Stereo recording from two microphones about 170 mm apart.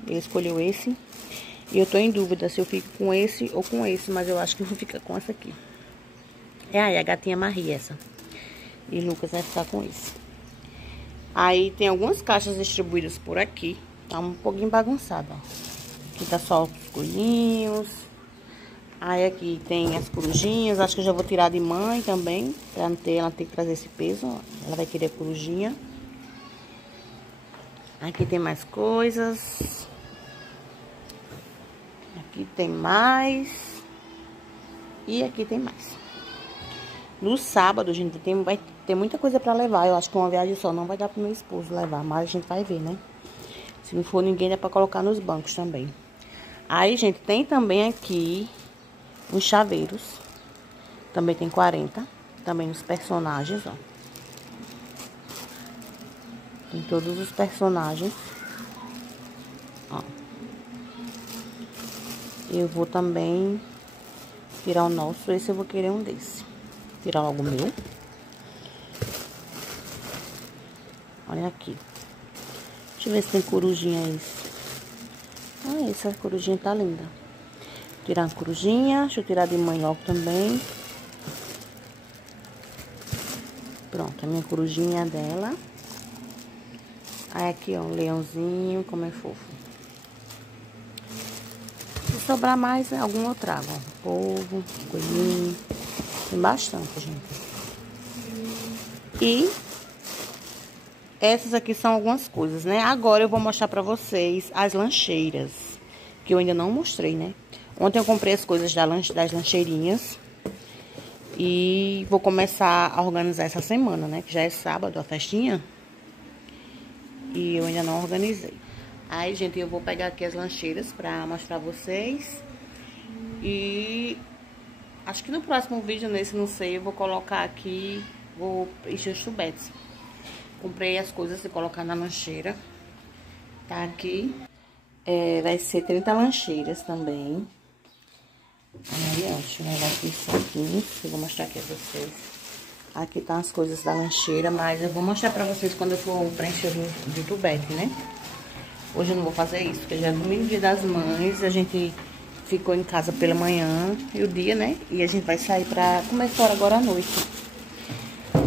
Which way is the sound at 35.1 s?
5° right (ahead or behind).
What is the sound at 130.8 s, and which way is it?
A woman's voice, 5° right (ahead or behind).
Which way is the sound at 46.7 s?
10° right (ahead or behind).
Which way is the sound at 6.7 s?
10° left (ahead or behind).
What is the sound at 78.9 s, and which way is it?
Speech, 10° right (ahead or behind).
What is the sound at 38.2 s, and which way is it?
Speech, 10° right (ahead or behind).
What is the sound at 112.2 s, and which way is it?
A woman's voice, 10° right (ahead or behind).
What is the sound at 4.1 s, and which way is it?
Speech, 15° left (ahead or behind).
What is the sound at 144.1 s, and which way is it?
Speech, 30° right (ahead or behind).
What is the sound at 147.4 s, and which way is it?
Speech, 10° right (ahead or behind).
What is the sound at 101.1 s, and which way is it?
A woman's voice, 5° right (ahead or behind).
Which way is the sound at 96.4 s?
15° right (ahead or behind).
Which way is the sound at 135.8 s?
10° right (ahead or behind).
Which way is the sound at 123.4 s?
50° left (ahead or behind).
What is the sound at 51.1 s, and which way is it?
A woman's voice, centre (ahead or behind).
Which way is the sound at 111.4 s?
55° right (ahead or behind).